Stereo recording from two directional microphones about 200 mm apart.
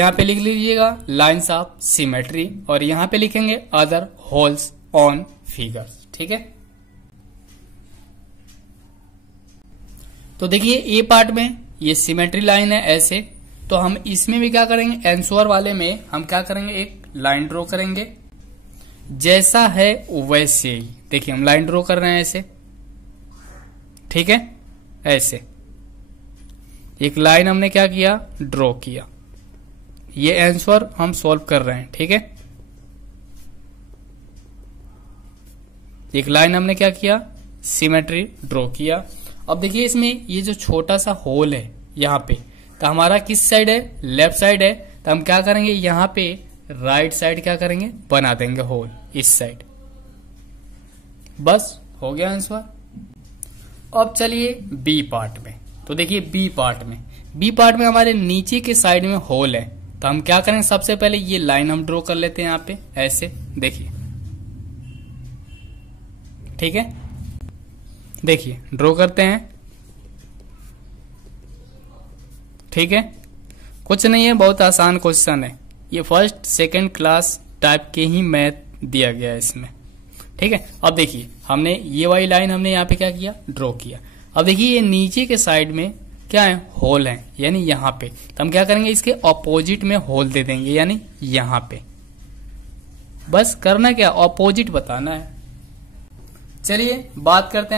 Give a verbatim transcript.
यहाँ पे लिख लीजिएगा लाइन्स ऑफ सिमेट्री और यहाँ पे लिखेंगे अदर होल्स ऑन फिगर्स। ठीक है, तो देखिए ए पार्ट में ये सिमेट्री लाइन है ऐसे, तो हम इसमें भी क्या करेंगे, आंसर वाले में हम क्या करेंगे, एक लाइन ड्रॉ करेंगे जैसा है वैसे ही। देखिए हम लाइन ड्रॉ कर रहे हैं ऐसे, ठीक है, ऐसे एक लाइन हमने क्या किया, ड्रॉ किया। ये आंसर हम सॉल्व कर रहे हैं। ठीक है, एक लाइन हमने क्या किया, सिमेट्री ड्रॉ किया। अब देखिए इसमें ये जो छोटा सा होल है यहाँ पे, तो हमारा किस साइड है, लेफ्ट साइड है, तो हम क्या करेंगे, यहाँ पे राइट साइड क्या करेंगे, बना देंगे होल इस साइड। बस हो गया आंसर। अब चलिए बी पार्ट में, तो देखिए बी पार्ट में बी पार्ट में हमारे नीचे के साइड में होल है, तो हम क्या करेंगे, सबसे पहले ये लाइन हम ड्रॉ कर लेते हैं यहाँ पे ऐसे। देखिए, ठीक है, देखिए ड्रॉ करते हैं। ठीक है, कुछ नहीं है, बहुत आसान क्वेश्चन है, ये फर्स्ट सेकंड क्लास टाइप के ही मैथ दिया गया है इसमें। ठीक है, अब देखिए हमने ये वाली लाइन हमने यहाँ पे क्या किया, ड्रॉ किया। अब देखिए ये नीचे के साइड में क्या है, होल है, यानी यहाँ पे, तो हम क्या करेंगे, इसके ऑपोजिट में होल दे देंगे, यानी यहाँ पे। बस करना क्या, ऑपोजिट बताना है। चलिए बात करते हैं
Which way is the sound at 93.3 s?
50° right (ahead or behind).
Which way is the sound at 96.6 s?
15° right (ahead or behind).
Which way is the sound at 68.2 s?
50° right (ahead or behind).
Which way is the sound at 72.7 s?
50° right (ahead or behind).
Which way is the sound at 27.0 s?
45° right (ahead or behind).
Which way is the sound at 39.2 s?
25° right (ahead or behind).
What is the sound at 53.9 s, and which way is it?
Speech, 10° right (ahead or behind).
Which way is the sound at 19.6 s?
40° right (ahead or behind).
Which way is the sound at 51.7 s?
25° right (ahead or behind).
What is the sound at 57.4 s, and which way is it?
Speech, 35° right (ahead or behind).